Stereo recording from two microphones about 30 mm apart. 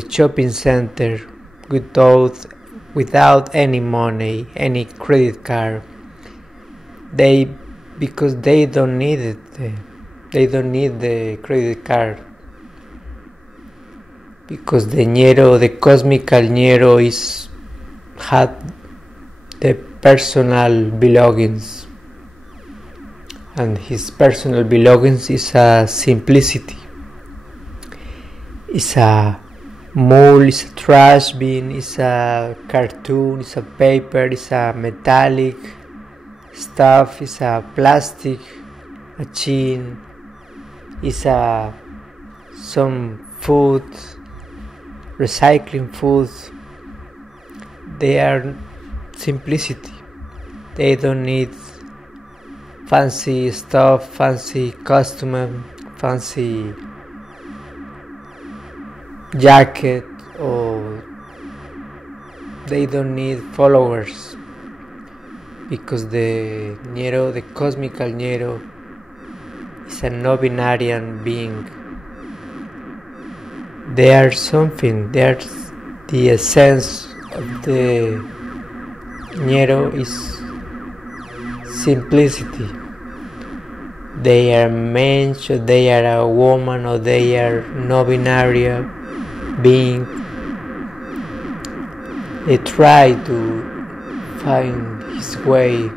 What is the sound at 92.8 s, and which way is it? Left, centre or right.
Speech, centre.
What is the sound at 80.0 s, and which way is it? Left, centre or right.
Speech, right.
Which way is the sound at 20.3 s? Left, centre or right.
Centre.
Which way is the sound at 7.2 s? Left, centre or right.
Centre.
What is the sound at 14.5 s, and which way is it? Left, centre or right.
A man's voice, centre.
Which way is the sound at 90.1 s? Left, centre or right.
Centre.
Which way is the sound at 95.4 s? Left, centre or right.
Centre.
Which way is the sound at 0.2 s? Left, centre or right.
Centre.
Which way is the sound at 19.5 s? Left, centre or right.
Centre.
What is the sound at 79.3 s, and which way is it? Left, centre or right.
Speech, centre.